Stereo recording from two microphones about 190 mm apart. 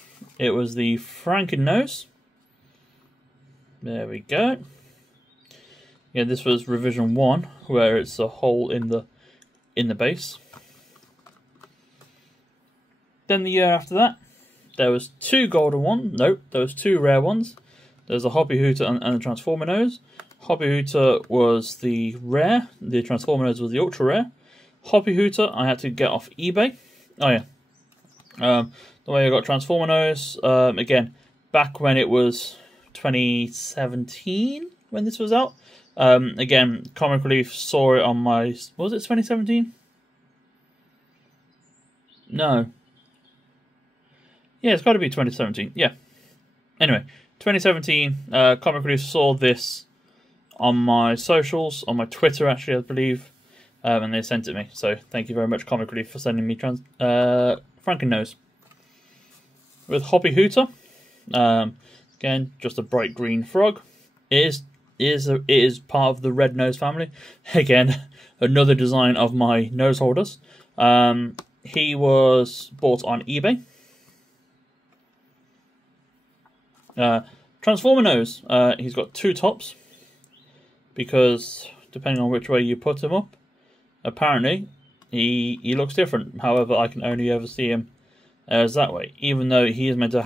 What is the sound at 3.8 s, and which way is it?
Speech, centre (ahead or behind).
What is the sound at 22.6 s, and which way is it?
Speech, centre (ahead or behind).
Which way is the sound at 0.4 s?
5° left (ahead or behind).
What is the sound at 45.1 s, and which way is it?
Speech, 5° left (ahead or behind).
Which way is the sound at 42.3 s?
5° right (ahead or behind).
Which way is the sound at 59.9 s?
5° left (ahead or behind).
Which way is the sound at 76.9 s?
5° left (ahead or behind).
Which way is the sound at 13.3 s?
15° left (ahead or behind).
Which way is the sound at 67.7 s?
Centre (ahead or behind).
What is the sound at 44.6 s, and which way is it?
Speech, centre (ahead or behind).